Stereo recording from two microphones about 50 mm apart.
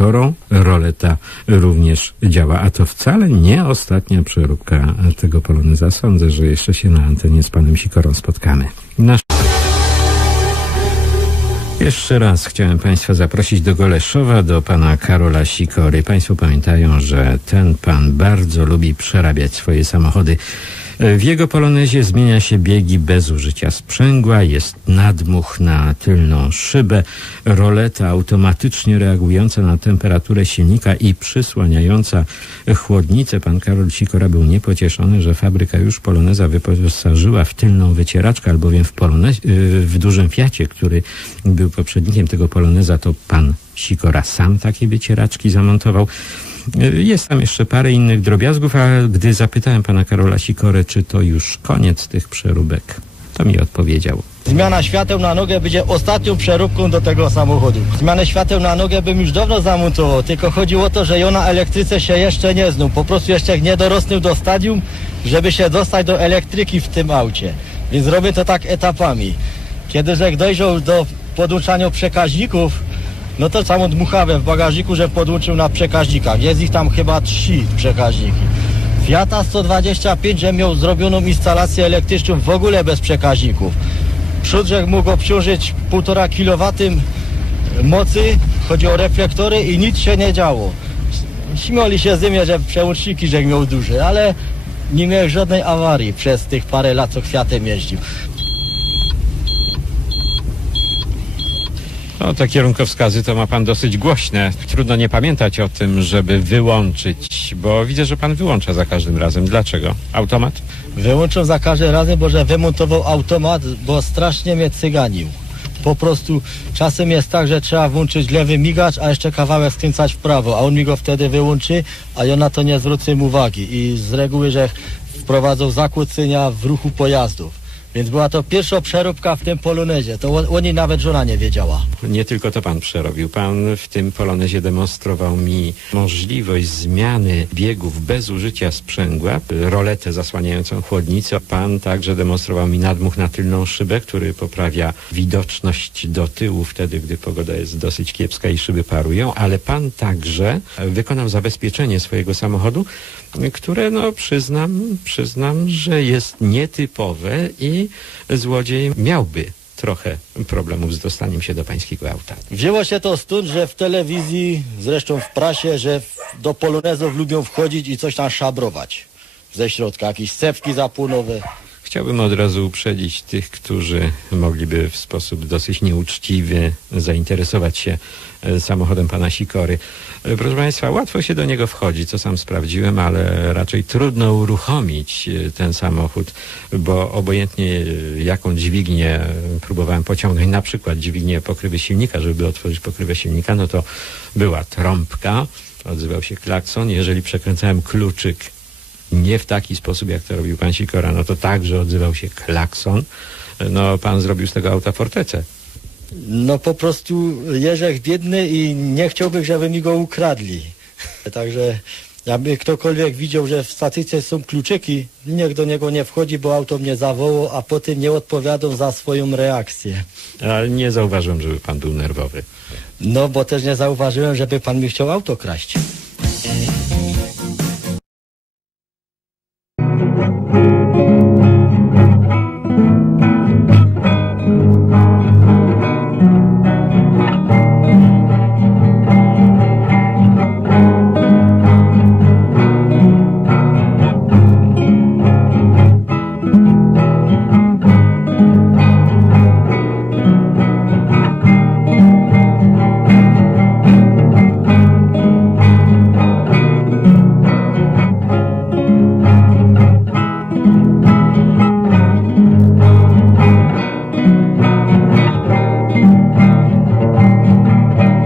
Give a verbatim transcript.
sporą rolę ta również działa. A to wcale nie ostatnia przeróbka tego poloneza. Sądzę, że jeszcze się na antenie z panem Sikorą spotkamy. Nasz... Jeszcze raz chciałem państwa zaprosić do Goleszowa, do pana Karola Sikory. Państwo pamiętają, że ten pan bardzo lubi przerabiać swoje samochody. W jego polonezie zmienia się biegi bez użycia sprzęgła, jest nadmuch na tylną szybę, roleta automatycznie reagująca na temperaturę silnika i przysłaniająca chłodnicę. Pan Karol Sikora był niepocieszony, że fabryka już poloneza wyposażyła w tylną wycieraczkę, albowiem w, polonez- w dużym Fiacie, który był poprzednikiem tego poloneza, to pan Sikora sam takie wycieraczki zamontował. Jest tam jeszcze parę innych drobiazgów, a gdy zapytałem pana Karola Sikorę, czy to już koniec tych przeróbek, to mi odpowiedział. Zmiana świateł na nogę będzie ostatnią przeróbką do tego samochodu. Zmianę świateł na nogę bym już dawno zamontował, tylko chodziło o to, że ja na elektryce się jeszcze nie znał. Po prostu jeszcze nie dorosnął do stadium, żeby się dostać do elektryki w tym aucie. Więc robię to tak etapami. Kiedy żech dojrzał do podłączania przekaźników, no to samo dmuchawe w bagażniku, że podłączył na przekaźnikach. Jest ich tam chyba trzy przekaźniki. Fiata sto dwadzieścia pięć, że miał zrobioną instalację elektryczną w ogóle bez przekaźników. Przód, że mógł obciążyć półtora kilowata mocy, chodzi o reflektory i nic się nie działo. Śmiali się z mnie, że przełączniki, że miał duże, ale nie miał żadnej awarii przez tych parę lat, co Fiatem jeździł. No, te kierunkowskazy to ma pan dosyć głośne. Trudno nie pamiętać o tym, żeby wyłączyć, bo widzę, że pan wyłącza za każdym razem. Dlaczego? Automat? Wyłączam za każdym razem, bo że wymontował automat, bo strasznie mnie cyganił. Po prostu czasem jest tak, że trzeba włączyć lewy migacz, a jeszcze kawałek skręcać w prawo, a on mi go wtedy wyłączy, a ja na to nie zwrócę uwagi. I z reguły, że wprowadzał zakłócenia w ruchu pojazdów. Więc była to pierwsza przeróbka w tym polonezie. To o niej nawet żona nie wiedziała. Nie tylko to pan przerobił. Pan w tym polonezie demonstrował mi możliwość zmiany biegów bez użycia sprzęgła, roletę zasłaniającą chłodnicę. Pan także demonstrował mi nadmuch na tylną szybę, który poprawia widoczność do tyłu wtedy, gdy pogoda jest dosyć kiepska i szyby parują. Ale pan także wykonał zabezpieczenie swojego samochodu, które, no przyznam, przyznam, że jest nietypowe i złodziej miałby trochę problemów z dostaniem się do pańskiego auta. Wzięło się to stąd, że w telewizji, zresztą w prasie, że do polonezów lubią wchodzić i coś tam szabrować ze środka, jakieś cepki zapłonowe. Chciałbym od razu uprzedzić tych, którzy mogliby w sposób dosyć nieuczciwy zainteresować się samochodem pana Sikory. Proszę państwa, łatwo się do niego wchodzi, co sam sprawdziłem, ale raczej trudno uruchomić ten samochód, bo obojętnie jaką dźwignię próbowałem pociągnąć, na przykład dźwignię pokrywy silnika, żeby otworzyć pokrywę silnika, no to była trąbka, odzywał się klakson. Jeżeli przekręcałem kluczyk nie w taki sposób, jak to robił pan Sikora, no to także odzywał się klakson. No, pan zrobił z tego auta fortecę. No po prostu Jerzech biedny i nie chciałbym, żeby mi go ukradli. Także jakby ktokolwiek widział, że w statyce są kluczyki, niech do niego nie wchodzi, bo auto mnie zawołał, a potem nie odpowiadam za swoją reakcję. Ale nie zauważyłem, żeby pan był nerwowy. No bo też nie zauważyłem, żeby pan mi chciał auto kraść.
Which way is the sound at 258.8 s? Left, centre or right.
Left.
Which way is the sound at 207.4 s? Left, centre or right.
Right.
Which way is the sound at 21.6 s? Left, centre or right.
Right.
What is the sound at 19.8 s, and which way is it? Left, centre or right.
Speech, centre.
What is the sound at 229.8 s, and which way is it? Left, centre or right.
Music, left.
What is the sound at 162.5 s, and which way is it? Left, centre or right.
Speech, right.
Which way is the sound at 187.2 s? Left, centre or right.
Right.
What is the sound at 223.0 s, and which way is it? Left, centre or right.
Speech, centre.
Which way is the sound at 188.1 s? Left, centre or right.
Right.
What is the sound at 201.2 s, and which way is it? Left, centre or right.
Speech, right.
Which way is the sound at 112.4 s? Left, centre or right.
Centre.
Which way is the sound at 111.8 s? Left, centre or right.
Right.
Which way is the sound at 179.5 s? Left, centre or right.
Right.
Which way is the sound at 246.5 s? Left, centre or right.
Left.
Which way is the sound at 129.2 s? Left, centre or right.
Right.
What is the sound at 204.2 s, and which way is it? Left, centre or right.
Speech, right.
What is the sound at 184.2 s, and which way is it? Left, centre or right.
Speech, right.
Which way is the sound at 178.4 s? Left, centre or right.
Right.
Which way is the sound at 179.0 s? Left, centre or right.
Centre.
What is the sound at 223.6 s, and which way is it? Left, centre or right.
Speech, right.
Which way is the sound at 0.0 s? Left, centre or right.
Right.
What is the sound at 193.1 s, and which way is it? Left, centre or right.
Speech, right.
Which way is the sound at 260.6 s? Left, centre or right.
Left.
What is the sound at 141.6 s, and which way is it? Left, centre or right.
Speech, right.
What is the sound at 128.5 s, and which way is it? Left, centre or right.
Speech, centre.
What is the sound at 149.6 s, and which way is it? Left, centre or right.
Speech, right.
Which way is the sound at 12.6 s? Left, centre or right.
Right.